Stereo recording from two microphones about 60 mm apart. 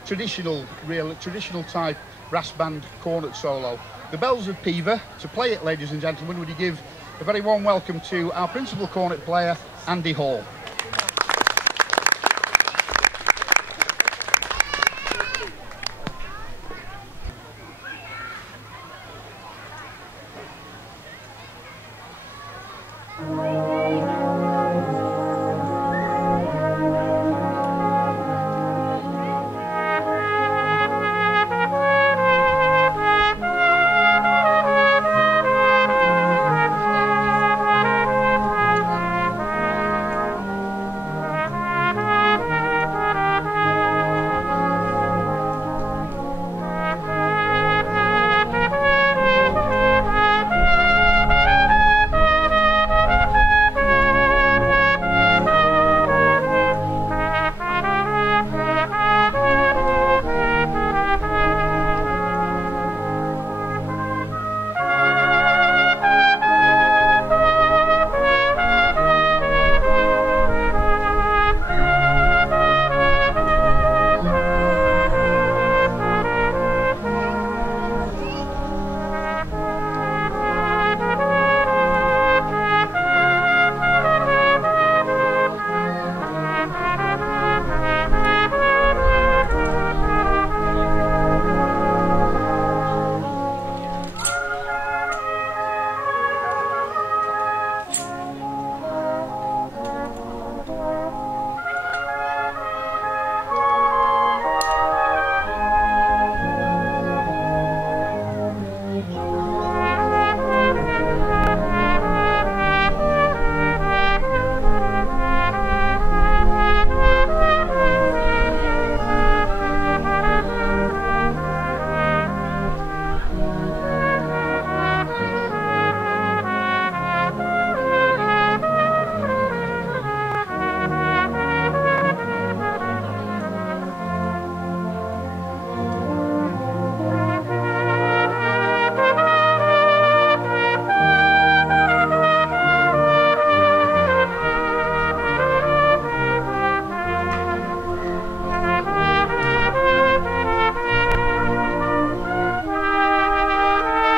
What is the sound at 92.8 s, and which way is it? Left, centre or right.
Music, right.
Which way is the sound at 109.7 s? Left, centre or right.
Centre.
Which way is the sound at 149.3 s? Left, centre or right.
Right.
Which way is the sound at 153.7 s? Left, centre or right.
Centre.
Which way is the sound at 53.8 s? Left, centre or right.
Centre.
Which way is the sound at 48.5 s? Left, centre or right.
Centre.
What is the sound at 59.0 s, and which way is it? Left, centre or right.
Trumpet, centre.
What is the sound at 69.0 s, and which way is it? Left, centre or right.
Trumpet, right.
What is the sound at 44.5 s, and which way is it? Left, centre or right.
Music, centre.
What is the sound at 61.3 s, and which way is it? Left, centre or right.
Brass instrument, centre.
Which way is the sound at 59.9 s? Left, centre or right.
Centre.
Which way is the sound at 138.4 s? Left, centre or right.
Centre.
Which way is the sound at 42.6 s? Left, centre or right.
Centre.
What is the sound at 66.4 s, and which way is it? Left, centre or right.
Trumpet, centre.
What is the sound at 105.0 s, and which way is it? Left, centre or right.
Music, centre.